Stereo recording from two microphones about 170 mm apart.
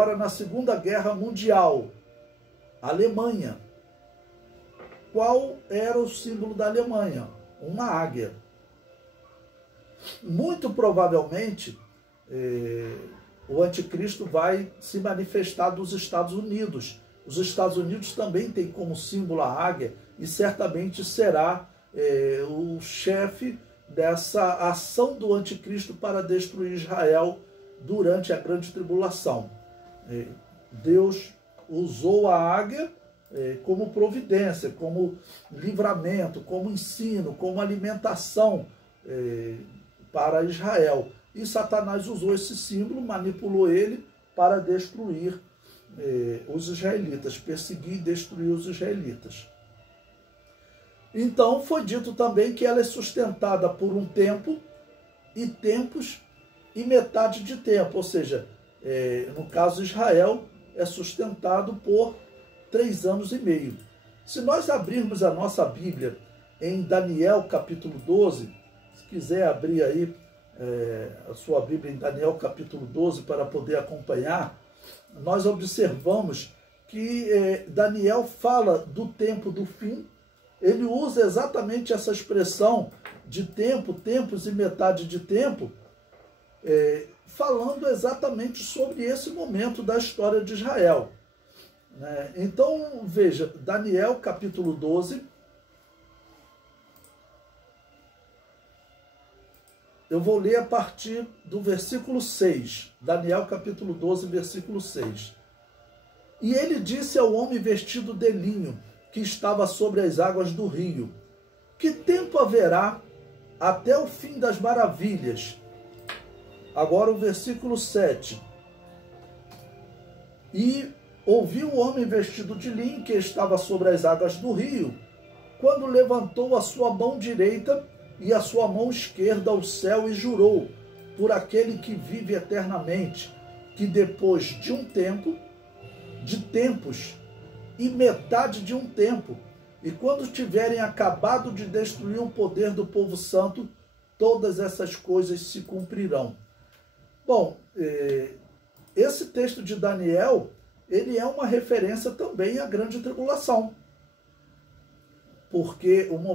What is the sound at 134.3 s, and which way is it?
Speech, 15° right (ahead or behind).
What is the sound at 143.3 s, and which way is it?
Speech, 15° right (ahead or behind).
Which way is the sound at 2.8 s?
15° right (ahead or behind).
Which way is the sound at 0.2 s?
15° right (ahead or behind).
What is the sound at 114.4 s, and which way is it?
Speech, 15° right (ahead or behind).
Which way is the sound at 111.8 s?
15° right (ahead or behind).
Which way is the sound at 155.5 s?
15° right (ahead or behind).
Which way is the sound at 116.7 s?
15° right (ahead or behind).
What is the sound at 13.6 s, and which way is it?
Speech, 15° right (ahead or behind).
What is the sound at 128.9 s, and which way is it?
Speech, 15° right (ahead or behind).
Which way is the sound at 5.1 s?
15° right (ahead or behind).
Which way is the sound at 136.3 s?
15° right (ahead or behind).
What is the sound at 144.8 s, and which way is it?
Speech, 15° right (ahead or behind).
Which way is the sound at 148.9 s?
15° right (ahead or behind).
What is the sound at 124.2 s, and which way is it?
Speech, 15° right (ahead or behind).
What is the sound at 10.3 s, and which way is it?
Speech, 15° right (ahead or behind).